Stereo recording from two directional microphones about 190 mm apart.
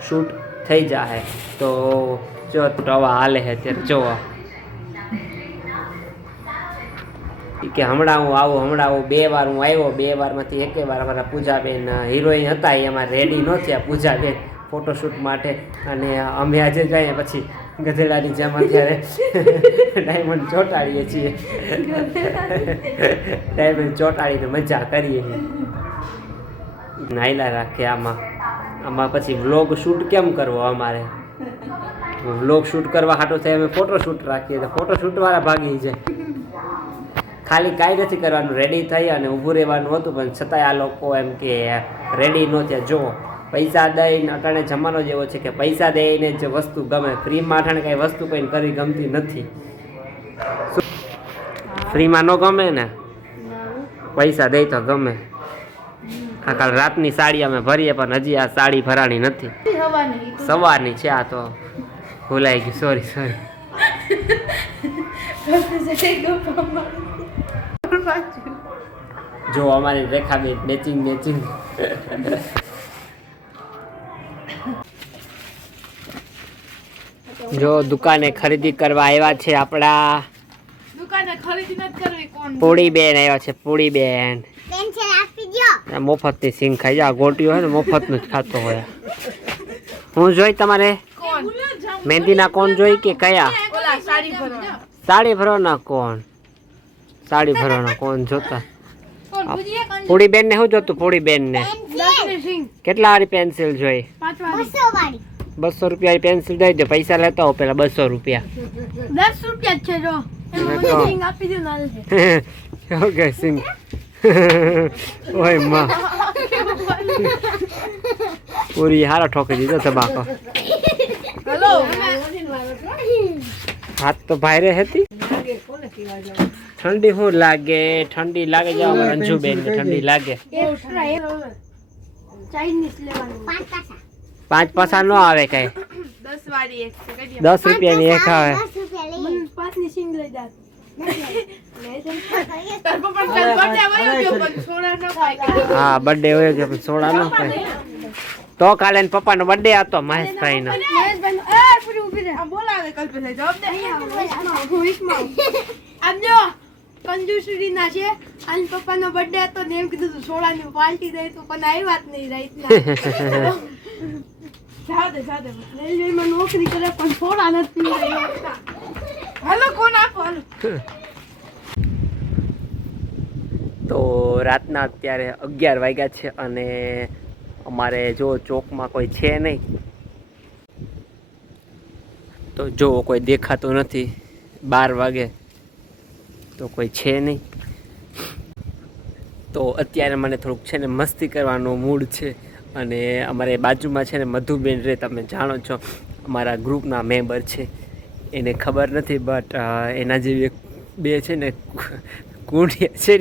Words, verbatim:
Shoot થઈ જાય. તો જો તવા હાલે છે અત્યારે જોવા કે હમણાં હું આવું હમણાં હું બે વાર હું આવ્યો બે વારમાંથી એકે વાર અમારા પૂજાબેન હિરોઈન હતા એ અમારે રેડી ન થયા પૂજાબેન ફોટોશૂટ માટે. અને અમે આજે જઈએ પછી ગધેડાની જેમ અત્યારે ડાયમંડ ચોંટાડીએ છીએ ડાયમંડ ચોંટાડીને મજા કરીએ છીએ. નાયલા રાખે આમાં આમાં પછી વ્લોગ શૂટ કેમ કરવો અમારે વ્લોગ શૂટ કરવા હાટો થાય અમે ફોટોશૂટ રાખીએ તો ફોટોશૂટવાળા ભાગી જાય. ખાલી કાંઈ નથી કરવાનું રેડી થઈ અને ઊભું રહેવાનું હતું પણ છતાંય આ લોકો એમ કે રેડી ન થયા. જો પૈસા દઈને અટાણે જમાનો જેવો છે કે પૈસા દઈને જ વસ્તુ ગમે ફ્રીમાં અટાણે કાંઈ વસ્તુ કંઈ કરી ગમતી નથી. ફ્રીમાં ન ગમે ને પૈસા દઈ તો ગમે. આ કાલ રાતની સાડી અમે ભરીએ પણ હજી આ સાડી ભરાણી નથી સવારની છે. આ તો ભૂલાઈ ગયું સોરી સોરી. જો અમારી રેખાબેન મેચિંગ મેચિંગ જો દુકાને ખરીદી કરવા આવ્યા છે આપણા દુકાને ખરીદી નથી કરવી કોણ પૂડી બેન આવ્યા છે. પૂડી બેન મફત ની સિંગ ખાઈ જા ગોટીઓ હોય ને મફત નું જ ખાતો હોય. હું જોઈ તમારે મહેંદી ના કોણ જોઈ કે કયા સાડી ભરવાના કોણ સાડી ભરવાના કોણ જોતા પૂડી બેન ને શું જોતું પૂડી બેન ને કેટલા વાળી પેન્સિલ જોઈ બસો રૂપિયા પેન્સિલ દઈ દે પૈસા લેતા હો પેલા બસો રૂપિયા દસ રૂપિયા છે જો આપી દો ના ઓકે સિંગ ઓય માં પૂરી હારા ઠોકી દીધો તબાકો. હેલો હાથ તો ભાઈ રે હતી ઠંડી શું લાગે ઠંડી લાગે જાવ અંજુબેન ને ઠંડી લાગે. પાંચ પાસા નો આવે કઈ દસ રૂપિયા ની એક આવે. હા બર્થડે હોય છે પણ સોડા નો ખાય તો કાલે પપ્પા નો બર્થડે હતો મહેશભાઈ નો. કંજુસરી ના છે અને પપ્પા નો બર્થડે હતો ને એમ કીધું સોડા ની પાર્ટી દે તો પણ આવી વાત નહીં રાઈટ જાદે જાદે રેલવેમાં નોકરી કરે પણ સોડા નથી. હાલો કોણ આપો તો રાતના અત્યારે અગિયાર વાગ્યા છે અને અમારે જો ચોકમાં કોઈ છે નહીં તો જો કોઈ દેખાતું નથી. બાર વાગે તો કોઈ છે નહીં તો અત્યારે મને થોડુંક છે ને મસ્તી કરવાનો મૂડ છે. અને અમારે બાજુમાં છે ને મધુબેન રે તમે જાણો છો અમારા ગ્રુપના મેમ્બર છે એને ખબર નથી બટ એના જેવી બે છે ને કુંડિયા છે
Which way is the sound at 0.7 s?
10° left (ahead or behind).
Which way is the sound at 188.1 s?
5° left (ahead or behind).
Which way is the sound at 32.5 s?
15° left (ahead or behind).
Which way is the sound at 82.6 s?
20° left (ahead or behind).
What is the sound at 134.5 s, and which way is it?
Speech, 15° left (ahead or behind).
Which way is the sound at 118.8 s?
10° left (ahead or behind).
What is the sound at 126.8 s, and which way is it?
Speech, 15° left (ahead or behind).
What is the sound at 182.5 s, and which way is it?
Speech, 5° left (ahead or behind).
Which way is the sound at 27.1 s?
10° left (ahead or behind).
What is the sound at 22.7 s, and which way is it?
Speech, 15° left (ahead or behind).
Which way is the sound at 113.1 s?
15° left (ahead or behind).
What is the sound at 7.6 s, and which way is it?
A man's voice, 10° left (ahead or behind).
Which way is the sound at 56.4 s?
10° left (ahead or behind).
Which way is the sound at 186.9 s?
5° left (ahead or behind).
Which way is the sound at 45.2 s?
15° left (ahead or behind).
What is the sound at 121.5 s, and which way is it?
Children playing, 20° right (ahead or behind).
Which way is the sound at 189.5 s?
Centre (ahead or behind).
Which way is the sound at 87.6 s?
15° right (ahead or behind).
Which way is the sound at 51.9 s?
10° left (ahead or behind).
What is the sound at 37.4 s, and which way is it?
Speech, 15° left (ahead or behind).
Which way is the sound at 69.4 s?
20° left (ahead or behind).